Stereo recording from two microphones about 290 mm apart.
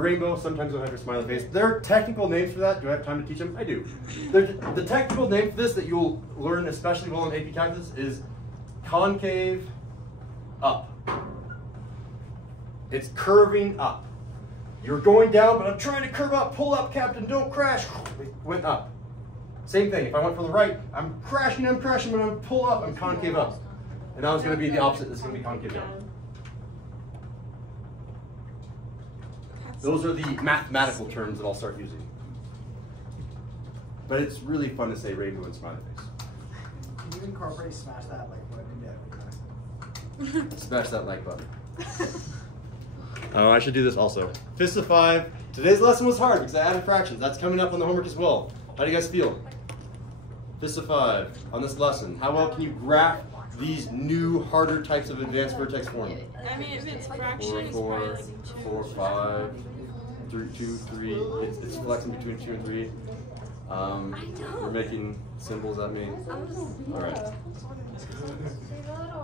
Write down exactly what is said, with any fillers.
Rainbow, sometimes you'll have your smiley face. There are technical names for that. Do I have time to teach them? I do. There's, the technical name for this that you'll learn especially well in A P Calculus is concave up. It's curving up. You're going down, but I'm trying to curve up. Pull up, Captain, don't crash. It went up. Same thing, if I went from the right, I'm crashing, I'm crashing, but I'm pull up, I'm concave up. And now it's going to be the opposite, it's going to be concave down. Those are the mathematical terms that I'll start using. But it's really fun to say rainbow and smiley face. Can you incorporate smash that like button? Yeah. Smash that like button. Oh, I should do this also. Fist of five. Today's lesson was hard because I added fractions. That's coming up on the homework as well. How do you guys feel? Fist of five on this lesson. How well can you graph these new, harder types of advanced vertex form? I mean, if it's fractions, four, four, four, five, three, two, three. It's, it's flexing between two and three. Um, we're making symbols at me. All right.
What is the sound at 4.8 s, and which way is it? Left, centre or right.
Speech, centre.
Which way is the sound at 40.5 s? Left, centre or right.
Centre.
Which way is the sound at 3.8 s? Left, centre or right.
Centre.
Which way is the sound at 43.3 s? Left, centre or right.
Left.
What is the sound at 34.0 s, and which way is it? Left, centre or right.
A man's voice, centre.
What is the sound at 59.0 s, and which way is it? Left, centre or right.
A man's voice, centre.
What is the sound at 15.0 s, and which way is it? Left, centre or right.
Speech, centre.